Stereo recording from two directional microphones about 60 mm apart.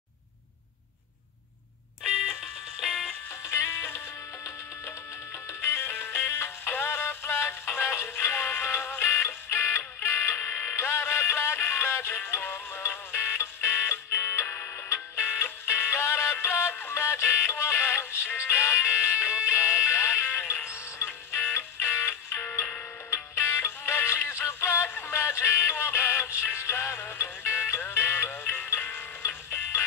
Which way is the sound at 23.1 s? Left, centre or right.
Left.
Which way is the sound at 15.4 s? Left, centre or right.
Left.